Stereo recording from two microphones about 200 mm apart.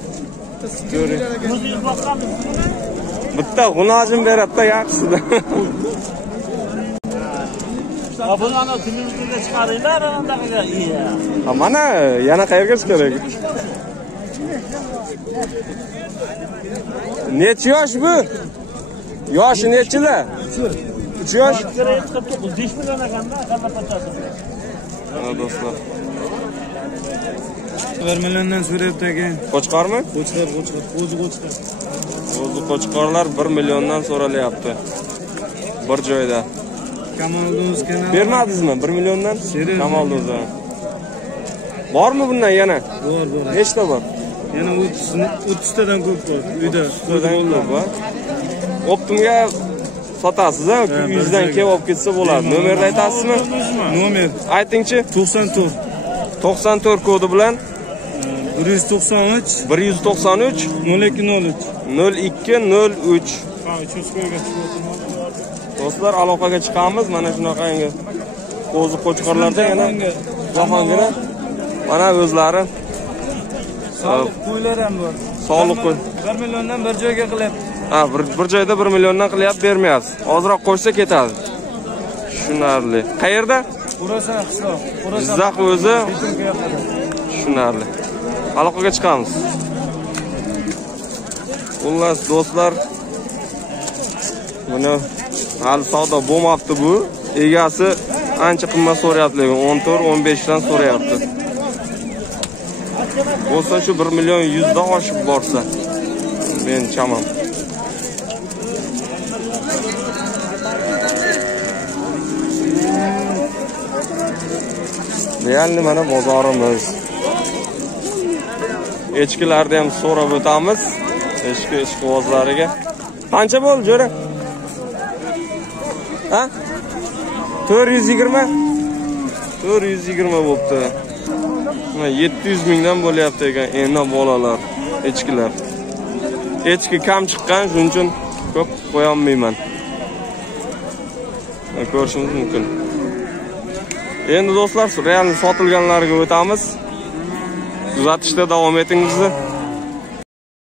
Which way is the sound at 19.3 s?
20° right (ahead or behind).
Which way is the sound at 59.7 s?
Centre (ahead or behind).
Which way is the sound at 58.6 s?
50° right (ahead or behind).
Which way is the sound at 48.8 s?
5° right (ahead or behind).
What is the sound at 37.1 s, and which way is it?
Speech, 55° right (ahead or behind).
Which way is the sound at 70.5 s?
20° right (ahead or behind).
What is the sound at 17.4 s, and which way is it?
Speech, 15° right (ahead or behind).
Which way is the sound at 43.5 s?
15° right (ahead or behind).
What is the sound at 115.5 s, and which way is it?
Speech, 15° left (ahead or behind).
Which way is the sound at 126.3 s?
15° right (ahead or behind).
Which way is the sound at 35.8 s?
5° right (ahead or behind).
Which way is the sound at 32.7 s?
Centre (ahead or behind).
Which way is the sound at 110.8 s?
25° right (ahead or behind).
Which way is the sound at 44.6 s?
60° right (ahead or behind).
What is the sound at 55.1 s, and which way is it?
Speech, 45° right (ahead or behind).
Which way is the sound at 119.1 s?
5° left (ahead or behind).